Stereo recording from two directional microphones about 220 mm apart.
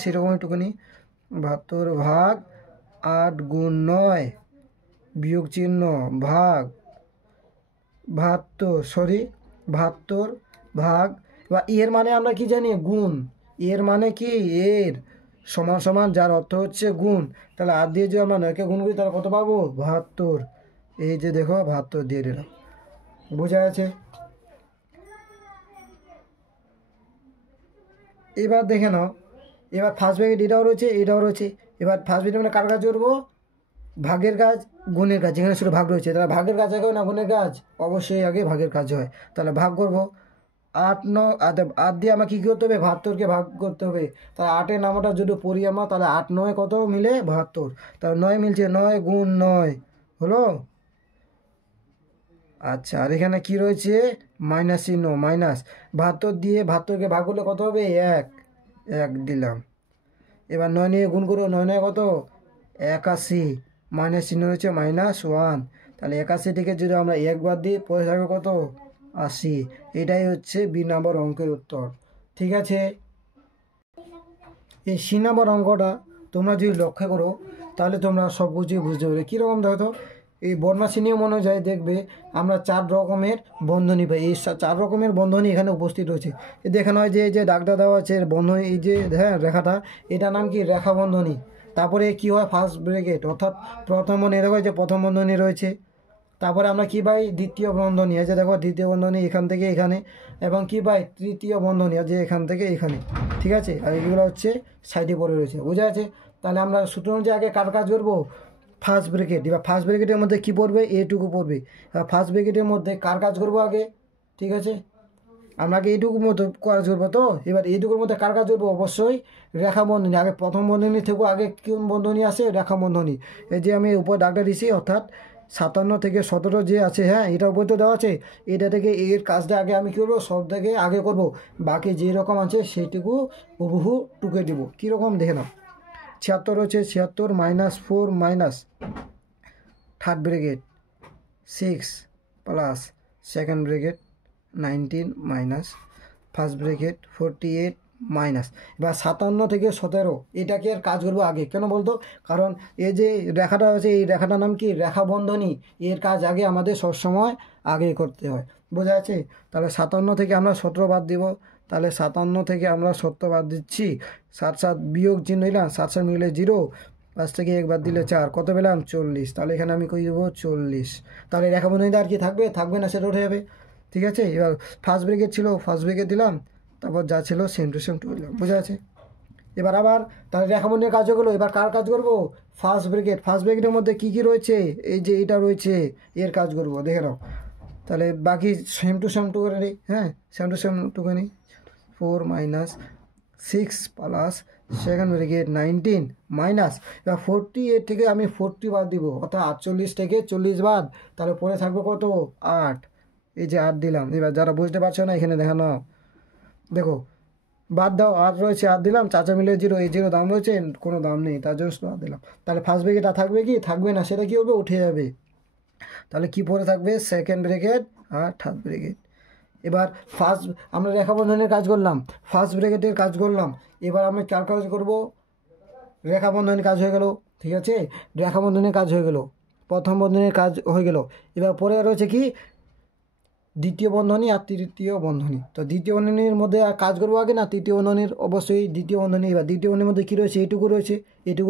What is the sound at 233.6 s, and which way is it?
Speech, 25° right (ahead or behind).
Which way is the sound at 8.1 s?
45° right (ahead or behind).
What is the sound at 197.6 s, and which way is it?
Speech, 40° right (ahead or behind).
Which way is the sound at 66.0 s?
40° right (ahead or behind).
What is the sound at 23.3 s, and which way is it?
Speech, 30° right (ahead or behind).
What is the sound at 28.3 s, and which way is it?
Speech, 45° right (ahead or behind).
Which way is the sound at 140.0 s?
40° right (ahead or behind).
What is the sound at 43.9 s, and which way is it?
Speech, 25° right (ahead or behind).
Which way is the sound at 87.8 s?
40° right (ahead or behind).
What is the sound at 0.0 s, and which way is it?
Speech, 45° right (ahead or behind).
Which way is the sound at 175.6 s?
45° right (ahead or behind).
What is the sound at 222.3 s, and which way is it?
Speech, 35° right (ahead or behind).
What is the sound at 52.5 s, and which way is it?
Speech, 45° right (ahead or behind).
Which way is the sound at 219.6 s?
40° right (ahead or behind).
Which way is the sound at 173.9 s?
45° right (ahead or behind).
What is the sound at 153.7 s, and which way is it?
Speech, 40° right (ahead or behind).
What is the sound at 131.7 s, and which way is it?
Speech, 35° right (ahead or behind).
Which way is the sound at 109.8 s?
35° right (ahead or behind).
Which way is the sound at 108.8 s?
35° right (ahead or behind).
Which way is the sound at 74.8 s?
35° right (ahead or behind).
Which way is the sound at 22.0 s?
45° right (ahead or behind).